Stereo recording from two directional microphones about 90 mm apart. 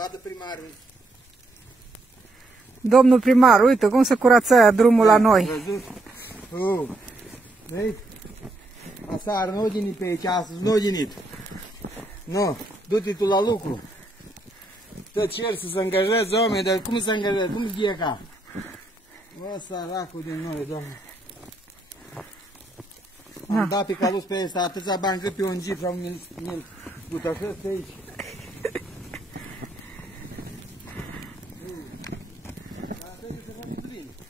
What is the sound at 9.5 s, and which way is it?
Speech, 40° left (ahead or behind).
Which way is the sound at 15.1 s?
85° left.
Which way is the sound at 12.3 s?
40° left (ahead or behind).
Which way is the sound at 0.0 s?
50° left (ahead or behind).